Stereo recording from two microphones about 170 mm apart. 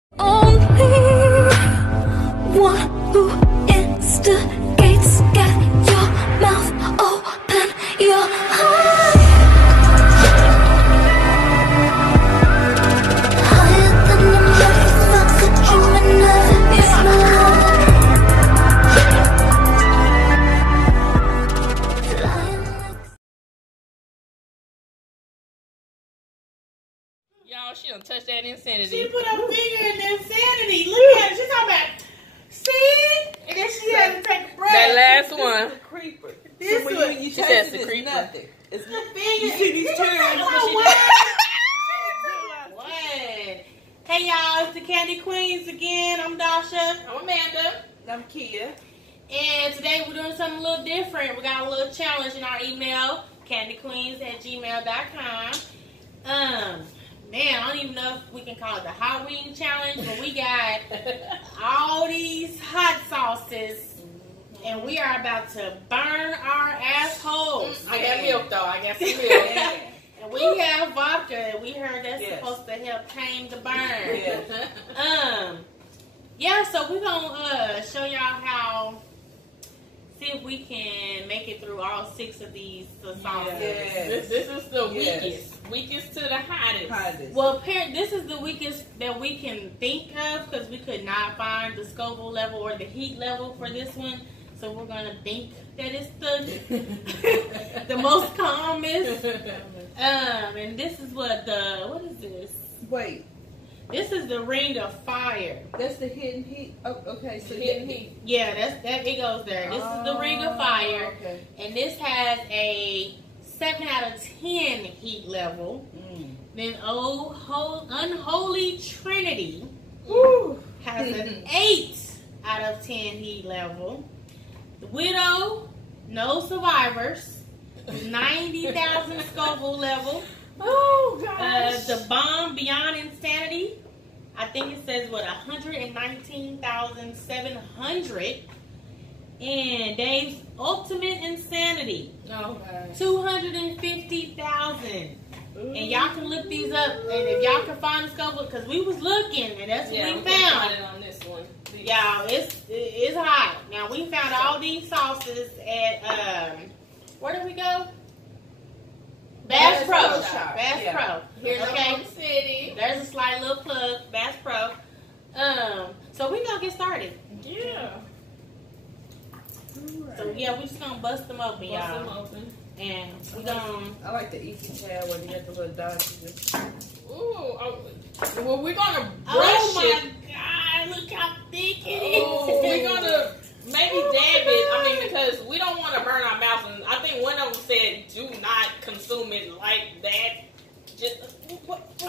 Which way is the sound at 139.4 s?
Centre (ahead or behind).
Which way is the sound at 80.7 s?
Centre (ahead or behind).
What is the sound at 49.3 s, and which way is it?
A woman's voice, centre (ahead or behind).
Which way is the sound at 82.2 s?
Centre (ahead or behind).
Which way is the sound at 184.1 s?
20° right (ahead or behind).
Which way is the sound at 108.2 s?
5° left (ahead or behind).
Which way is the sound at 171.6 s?
5° right (ahead or behind).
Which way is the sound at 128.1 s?
5° left (ahead or behind).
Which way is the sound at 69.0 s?
Centre (ahead or behind).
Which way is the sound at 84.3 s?
20° right (ahead or behind).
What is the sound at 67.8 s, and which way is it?
A woman's voice, 20° right (ahead or behind).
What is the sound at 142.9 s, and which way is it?
A woman's voice, centre (ahead or behind).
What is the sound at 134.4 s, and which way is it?
A woman's voice, 5° left (ahead or behind).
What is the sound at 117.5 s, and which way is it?
A woman's voice, centre (ahead or behind).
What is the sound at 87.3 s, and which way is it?
A woman's voice, centre (ahead or behind).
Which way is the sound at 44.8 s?
Centre (ahead or behind).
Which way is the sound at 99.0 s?
25° right (ahead or behind).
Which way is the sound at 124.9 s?
10° left (ahead or behind).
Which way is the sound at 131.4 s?
Centre (ahead or behind).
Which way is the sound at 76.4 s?
Centre (ahead or behind).